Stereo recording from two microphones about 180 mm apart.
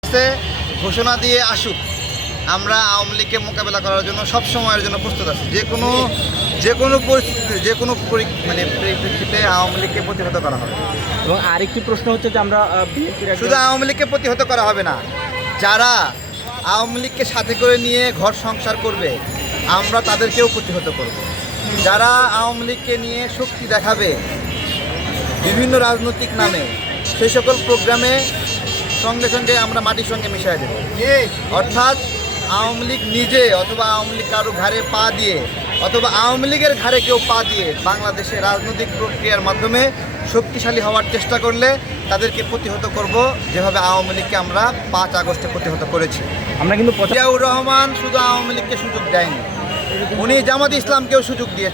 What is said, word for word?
ঘোষণা দিয়ে আসুক, আমরা আওয়ামী লীগকে মোকাবেলা করার জন্য সব সময়ের জন্য প্রস্তুত আছি। যে কোনো যে কোনো পরিস্থিতিতে যে কোনো মানে পরিপ্রেক্ষিতে আওয়ামী লীগকে প্রতিহত করা হবে। এবং আরেকটি প্রশ্ন হচ্ছে যে আমরা শুধু আওয়ামী লীগকে প্রতিহত করা হবে না, যারা আওয়ামী লীগকে সাথে করে নিয়ে ঘর সংসার করবে আমরা তাদেরকেও প্রতিহত করব। যারা আওয়ামী লীগকে নিয়ে শক্তি দেখাবে বিভিন্ন রাজনৈতিক নামে, সেই সকল প্রোগ্রামে সঙ্গে সঙ্গে আমরা মাটির সঙ্গে মিশিয়ে দেব। অর্থাৎ আওয়ামী লীগ নিজে অথবা আওয়ামী লীগ কারো ঘাড়ে পা দিয়ে অথবা আওয়ামী লীগের ঘাড়ে কেউ পা দিয়ে বাংলাদেশে রাজনৈতিক প্রক্রিয়ার মাধ্যমে শক্তিশালী হওয়ার চেষ্টা করলে তাদেরকে প্রতিহত করব, যেভাবে আওয়ামী লীগকে আমরা পাঁচ আগস্টে প্রতিহত করেছি। আমরা কিন্তু জিয়াউর রহমান শুধু আওয়ামী লীগকে সুযোগ দেয়নি, উনি জামাত ইসলামকেও সুযোগ দিয়েছেন।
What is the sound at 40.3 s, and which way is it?
Speech, 30° left (ahead or behind).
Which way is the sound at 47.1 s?
10° left (ahead or behind).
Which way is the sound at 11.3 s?
30° right (ahead or behind).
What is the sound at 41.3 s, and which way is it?
Speech, centre (ahead or behind).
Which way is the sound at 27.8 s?
15° left (ahead or behind).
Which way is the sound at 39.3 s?
10° left (ahead or behind).